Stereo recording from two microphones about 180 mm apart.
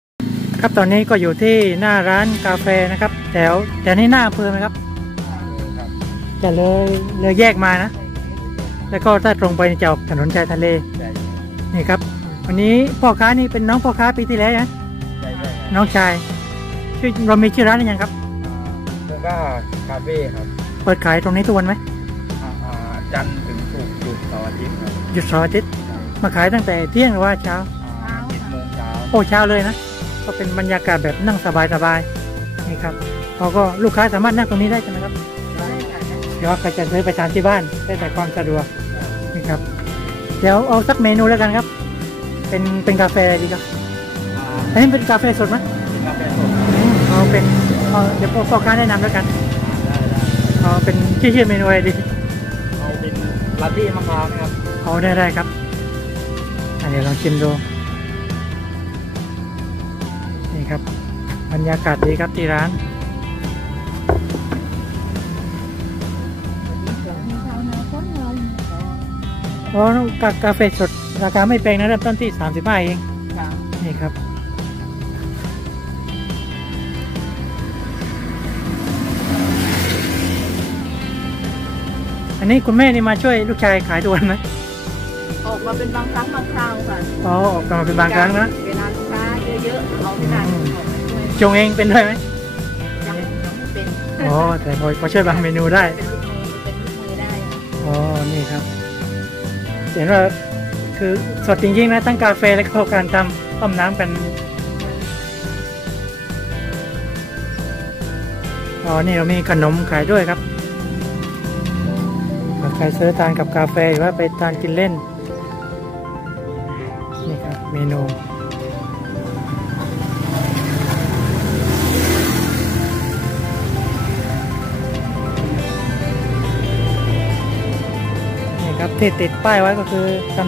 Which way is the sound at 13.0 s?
15° left (ahead or behind).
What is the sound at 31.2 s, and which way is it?
Speech, 15° left (ahead or behind).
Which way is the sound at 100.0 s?
5° right (ahead or behind).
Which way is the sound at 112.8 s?
15° left (ahead or behind).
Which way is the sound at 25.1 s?
15° left (ahead or behind).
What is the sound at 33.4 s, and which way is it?
Speech, 5° left (ahead or behind).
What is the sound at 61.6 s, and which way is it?
Speech, 10° right (ahead or behind).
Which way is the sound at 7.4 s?
Centre (ahead or behind).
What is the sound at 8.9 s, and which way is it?
Speech, centre (ahead or behind).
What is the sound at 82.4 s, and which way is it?
Speech, 5° right (ahead or behind).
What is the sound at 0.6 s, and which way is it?
Speech, 5° left (ahead or behind).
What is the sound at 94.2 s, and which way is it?
Speech, centre (ahead or behind).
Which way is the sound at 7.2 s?
15° left (ahead or behind).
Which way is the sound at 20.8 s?
10° left (ahead or behind).